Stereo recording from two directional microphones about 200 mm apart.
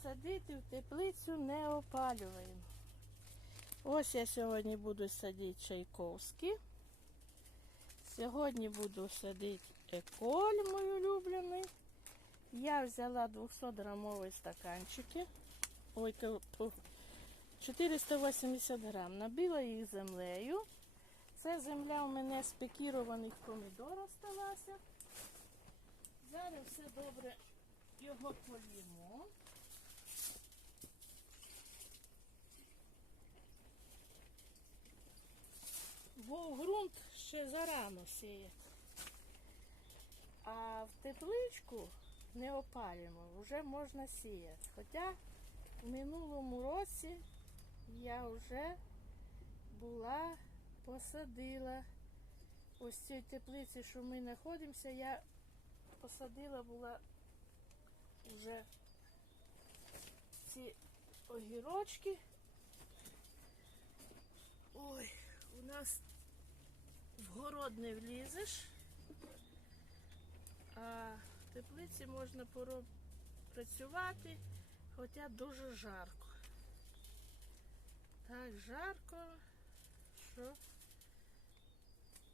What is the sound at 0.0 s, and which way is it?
Speech, 15° left (ahead or behind).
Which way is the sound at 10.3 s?
20° left (ahead or behind).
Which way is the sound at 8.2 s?
20° left (ahead or behind).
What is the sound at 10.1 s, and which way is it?
Speech, centre (ahead or behind).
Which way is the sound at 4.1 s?
25° left (ahead or behind).